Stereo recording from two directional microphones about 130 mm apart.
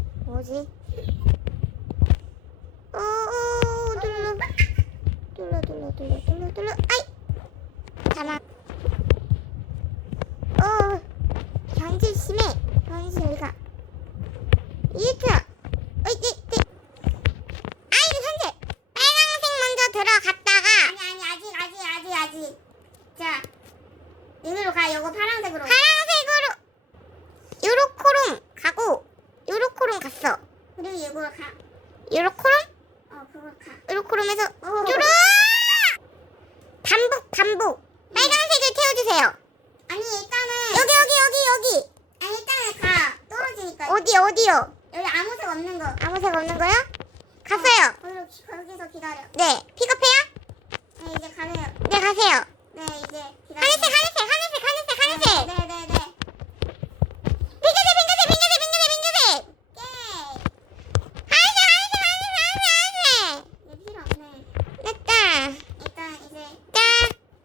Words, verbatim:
뭐지? 어, 어, 눌러. 눌러, 눌러, 눌러, 눌러, 눌러. 아이! 잠깐. 어, 현질 심해. 현실가. 이렇게. 어이, 네, 네. 아이, 현질. 빨강색 먼저 들어갔다가. 아니, 아니, 아직, 아직, 아직, 아직. 자, 여기로 가. 요거 파란색으로. 파란색으로. 요로코롱 가고. 요로코롱 갔어. 그리고 이거로 가. 요로코롱? 어, 그걸 가. 요로코롱에서 어, 요로! 반복, 반복. 응. 빨간색을 태워주세요. 아니, 일단은. 여기, 여기, 여기, 여기. 아니, 일단은 가. 떨어지니까. 어디, 어디요? 여기 아무 색 없는 거. 아무 색 없는 거요? 갔어요. 어, 거기로, 거기서 기다려. 네. 픽업해요? 네, 이제 가세요. 네, 가세요. 네, 이제 기다려. 하늘색, 하늘색, 하늘색, 하늘색, 하늘색. 네, 네, 네.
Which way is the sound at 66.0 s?
Centre (ahead or behind).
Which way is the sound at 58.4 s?
5° left (ahead or behind).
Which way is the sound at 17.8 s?
Centre (ahead or behind).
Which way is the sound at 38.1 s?
Centre (ahead or behind).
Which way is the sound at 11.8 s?
10° right (ahead or behind).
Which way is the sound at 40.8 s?
15° right (ahead or behind).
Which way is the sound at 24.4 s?
Centre (ahead or behind).